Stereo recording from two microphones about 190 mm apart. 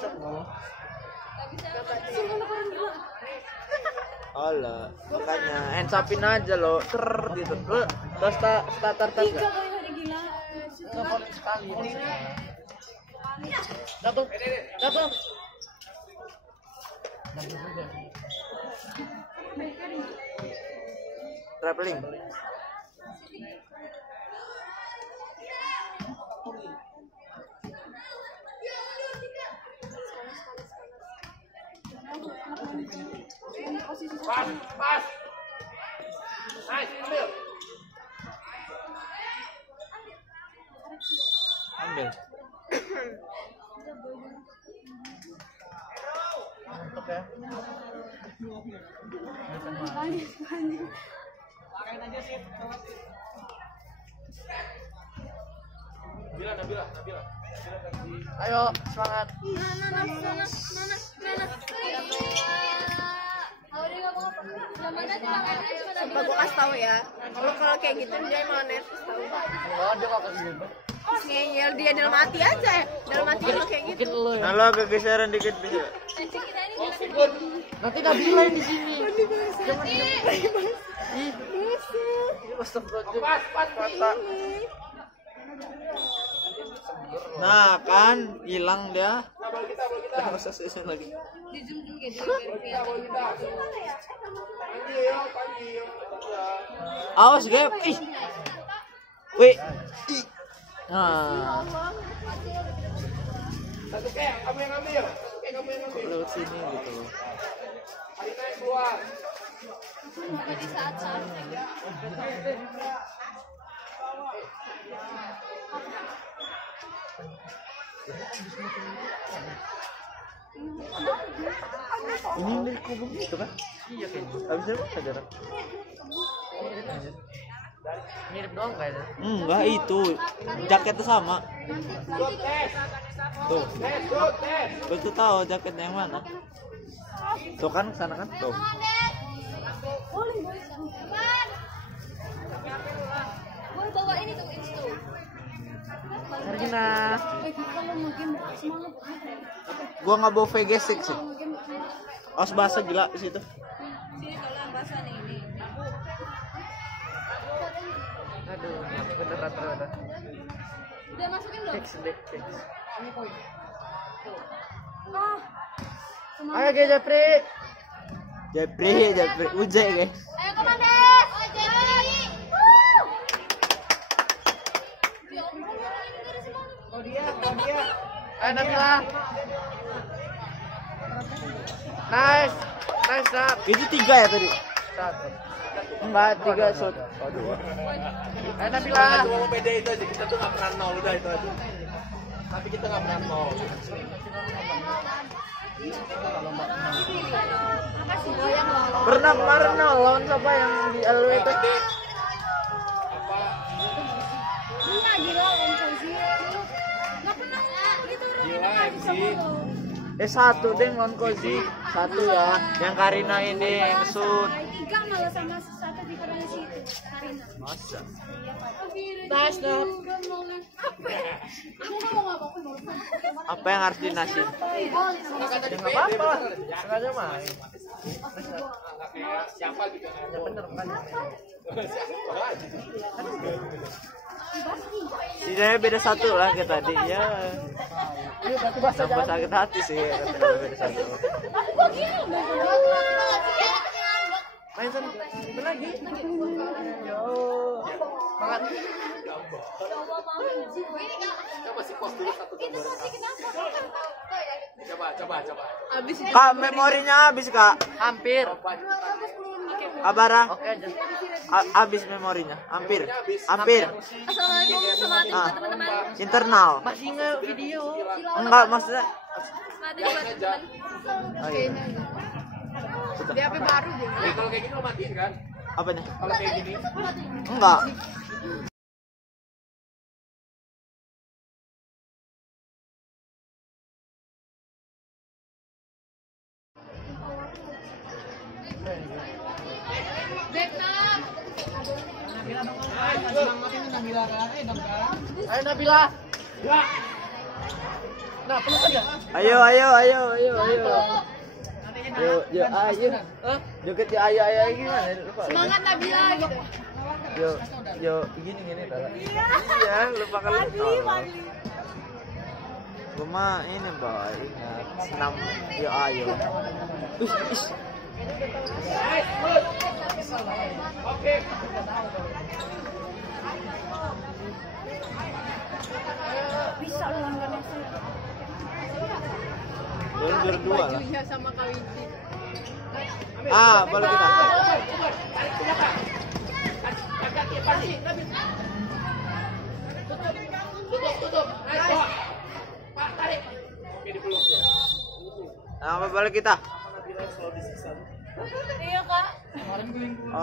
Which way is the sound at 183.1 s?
Centre (ahead or behind).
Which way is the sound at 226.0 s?
5° right (ahead or behind).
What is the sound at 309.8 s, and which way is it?
Speech, 10° right (ahead or behind).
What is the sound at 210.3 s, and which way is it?
Speech, 15° right (ahead or behind).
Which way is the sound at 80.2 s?
40° left (ahead or behind).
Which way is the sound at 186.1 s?
10° left (ahead or behind).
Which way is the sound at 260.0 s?
10° left (ahead or behind).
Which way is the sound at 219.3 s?
30° right (ahead or behind).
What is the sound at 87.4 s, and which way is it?
A man's voice, 30° left (ahead or behind).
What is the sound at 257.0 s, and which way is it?
A man's voice, 15° left (ahead or behind).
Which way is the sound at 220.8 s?
10° left (ahead or behind).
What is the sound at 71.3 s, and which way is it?
A woman's voice, 55° left (ahead or behind).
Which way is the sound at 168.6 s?
20° left (ahead or behind).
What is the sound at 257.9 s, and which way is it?
A woman's voice, 5° right (ahead or behind).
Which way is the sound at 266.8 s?
5° right (ahead or behind).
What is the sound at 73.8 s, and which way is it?
Speech, 30° right (ahead or behind).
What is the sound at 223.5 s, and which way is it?
Speech, 5° left (ahead or behind).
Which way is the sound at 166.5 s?
15° right (ahead or behind).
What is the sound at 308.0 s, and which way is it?
Speech, 10° right (ahead or behind).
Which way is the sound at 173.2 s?
35° left (ahead or behind).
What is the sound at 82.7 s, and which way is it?
A man's voice, 5° left (ahead or behind).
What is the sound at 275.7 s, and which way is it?
Speech, 20° left (ahead or behind).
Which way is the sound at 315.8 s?
15° left (ahead or behind).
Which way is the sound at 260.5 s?
5° right (ahead or behind).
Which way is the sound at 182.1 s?
Centre (ahead or behind).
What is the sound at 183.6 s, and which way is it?
A man's voice, 30° left (ahead or behind).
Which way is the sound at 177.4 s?
40° left (ahead or behind).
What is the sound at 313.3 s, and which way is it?
Speech, 15° left (ahead or behind).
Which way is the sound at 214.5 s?
45° right (ahead or behind).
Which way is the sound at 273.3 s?
55° left (ahead or behind).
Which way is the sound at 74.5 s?
10° left (ahead or behind).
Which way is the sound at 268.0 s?
10° left (ahead or behind).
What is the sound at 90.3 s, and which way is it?
Speech, 30° left (ahead or behind).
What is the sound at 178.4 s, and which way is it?
A man's voice, 5° left (ahead or behind).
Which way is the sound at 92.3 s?
Centre (ahead or behind).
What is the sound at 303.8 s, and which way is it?
Speech, 15° right (ahead or behind).